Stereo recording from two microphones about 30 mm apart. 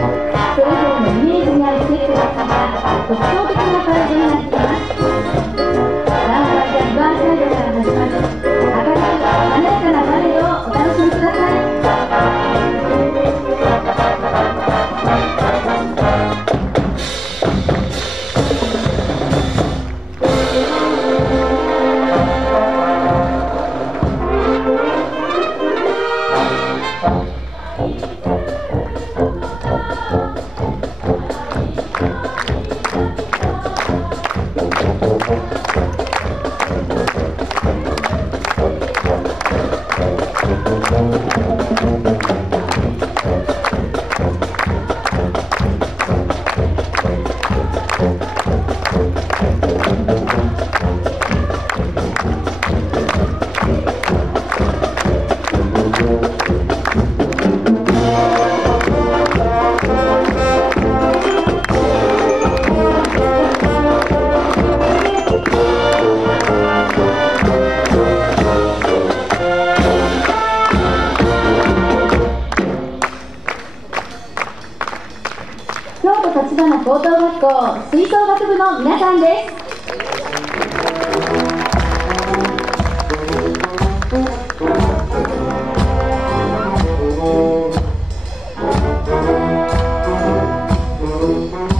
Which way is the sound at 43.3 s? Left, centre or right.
Centre.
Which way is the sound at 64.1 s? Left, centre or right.
Right.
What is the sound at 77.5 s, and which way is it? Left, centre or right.
A woman's voice, centre.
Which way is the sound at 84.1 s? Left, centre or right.
Centre.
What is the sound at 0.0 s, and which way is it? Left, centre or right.
Music, centre.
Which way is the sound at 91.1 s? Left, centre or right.
Centre.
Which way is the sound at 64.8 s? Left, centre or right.
Centre.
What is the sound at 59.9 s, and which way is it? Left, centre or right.
Music, right.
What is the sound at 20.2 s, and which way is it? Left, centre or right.
Music, centre.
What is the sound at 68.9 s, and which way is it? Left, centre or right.
Music, centre.